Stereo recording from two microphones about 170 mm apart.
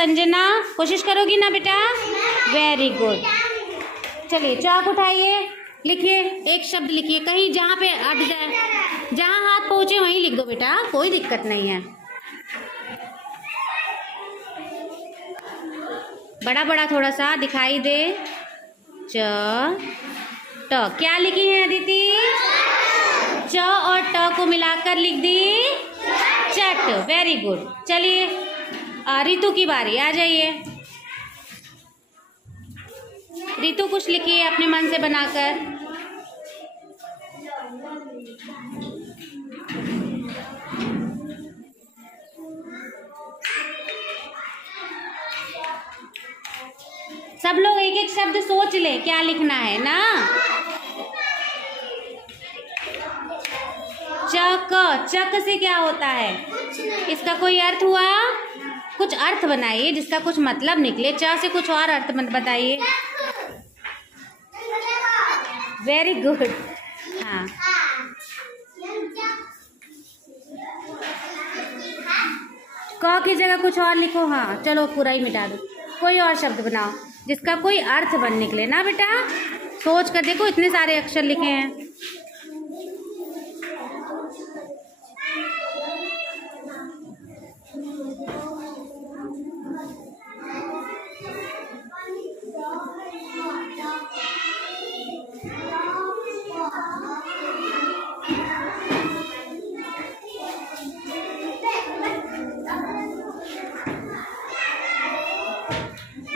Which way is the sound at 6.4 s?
25° left (ahead or behind).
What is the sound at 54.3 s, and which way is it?
A woman's voice, centre (ahead or behind).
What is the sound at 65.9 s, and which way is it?
A woman's voice, 10° left (ahead or behind).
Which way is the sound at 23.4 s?
10° left (ahead or behind).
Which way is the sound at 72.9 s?
15° left (ahead or behind).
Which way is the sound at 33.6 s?
Centre (ahead or behind).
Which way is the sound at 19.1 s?
5° left (ahead or behind).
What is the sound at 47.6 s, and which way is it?
A woman's voice, 10° right (ahead or behind).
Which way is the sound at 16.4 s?
5° left (ahead or behind).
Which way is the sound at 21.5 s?
45° right (ahead or behind).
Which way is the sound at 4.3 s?
15° left (ahead or behind).